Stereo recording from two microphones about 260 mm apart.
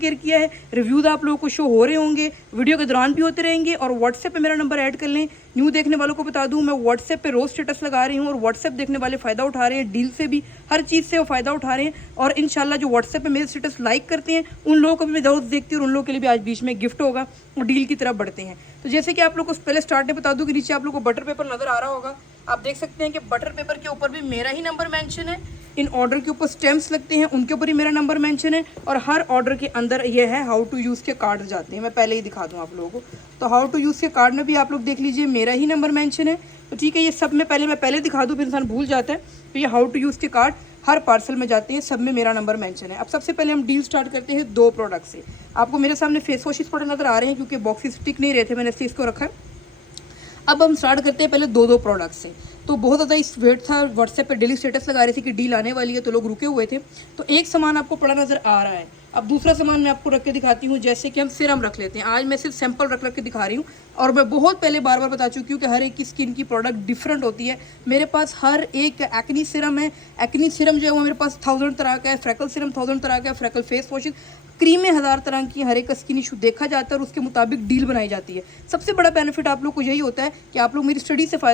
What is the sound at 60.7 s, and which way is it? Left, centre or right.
A woman's voice, left.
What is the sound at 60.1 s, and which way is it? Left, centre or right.
A woman's voice, left.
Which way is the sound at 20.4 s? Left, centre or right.
Centre.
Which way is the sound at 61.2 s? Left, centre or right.
Centre.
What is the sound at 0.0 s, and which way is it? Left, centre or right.
A man's voice, centre.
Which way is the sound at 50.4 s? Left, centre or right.
Centre.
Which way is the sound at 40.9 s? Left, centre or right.
Centre.